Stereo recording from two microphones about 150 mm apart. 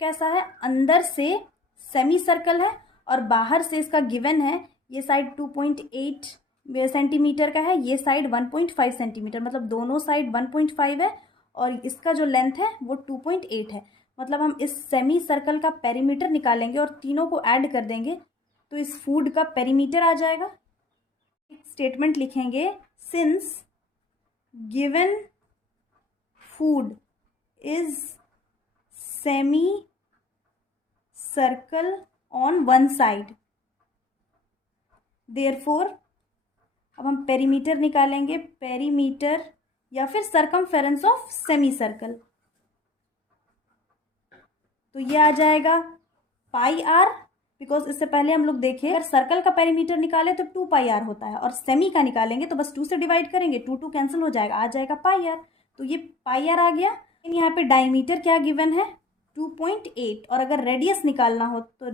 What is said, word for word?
कैसा है, अंदर से सेमी सर्कल है और बाहर से इसका गिवन है ये side two point eight centimetre का है, ये side one point five centimetre, मतलब दोनों साइड वन पॉइंट फाइव है और इसका जो लेंथ है वो टू पॉइंट एट है। मतलब हम इस सेमी सर्कल का पेरीमीटर निकालेंगे और तीनों को ऐड कर देंगे तो इस फूड का पेरीमीटर आ जाएगा। एक स्टेटमेंट लिखेंगे, since given food is semi circle on one side, therefore, अब हम पेरीमीटर निकालेंगे, पेरीमीटर या फिर सरकमफेरेंस ऑफ सेमी सर्कल, तो ये आ जाएगा पाई आर, बिकॉज इससे पहले हम लोग देखें अगर सर्कल का पेरीमीटर निकाले तो टू पाई आर होता है और सेमी का निकालेंगे तो बस टू से डिवाइड करेंगे, टू टू कैंसिल हो जाएगा, आ जाएगा पाई आर, तो ये पाई आर आ गया। यहाँ पे डायमीटर क्या गिवन है, टू पॉइंट एट, और अगर रेडियस निकालना हो तो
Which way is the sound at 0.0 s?
30° left (ahead or behind).